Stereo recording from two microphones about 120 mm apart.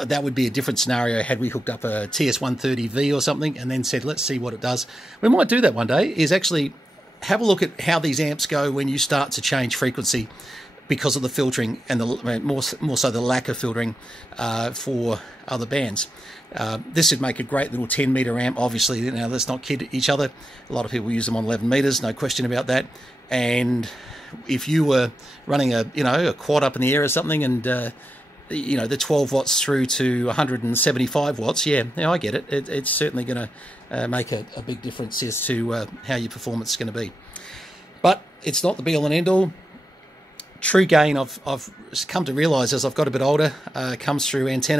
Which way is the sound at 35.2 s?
15° left (ahead or behind).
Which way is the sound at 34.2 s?
35° left (ahead or behind).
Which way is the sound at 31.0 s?
5° left (ahead or behind).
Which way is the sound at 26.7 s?
20° left (ahead or behind).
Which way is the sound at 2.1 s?
Centre (ahead or behind).